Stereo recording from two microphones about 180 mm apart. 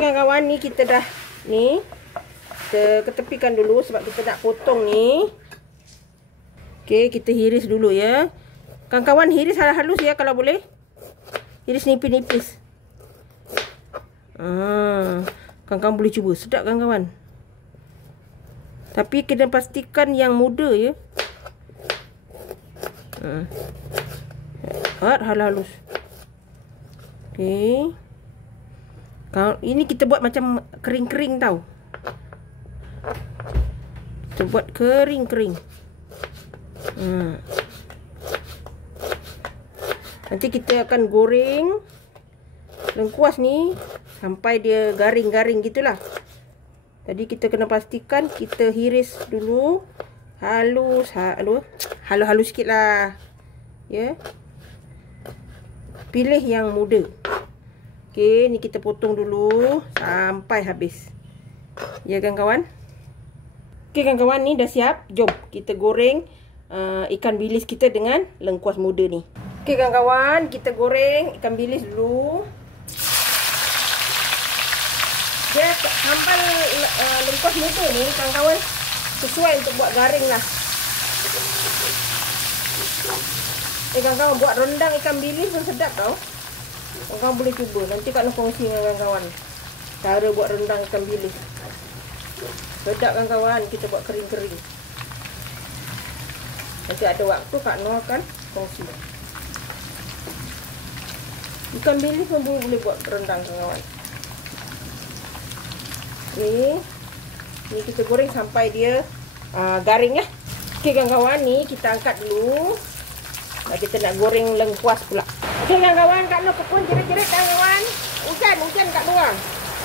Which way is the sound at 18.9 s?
60° left (ahead or behind).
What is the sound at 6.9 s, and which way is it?
A woman's voice, 50° left (ahead or behind).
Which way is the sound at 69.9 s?
10° right (ahead or behind).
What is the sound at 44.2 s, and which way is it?
A woman's voice, 65° left (ahead or behind).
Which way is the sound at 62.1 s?
55° left (ahead or behind).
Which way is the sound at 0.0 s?
50° left (ahead or behind).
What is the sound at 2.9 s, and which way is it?
A woman's voice, 55° left (ahead or behind).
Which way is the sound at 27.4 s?
60° left (ahead or behind).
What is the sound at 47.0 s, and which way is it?
A woman's voice, 70° left (ahead or behind).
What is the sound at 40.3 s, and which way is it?
A woman's voice, 65° left (ahead or behind).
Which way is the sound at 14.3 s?
65° left (ahead or behind).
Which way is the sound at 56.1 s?
65° left (ahead or behind).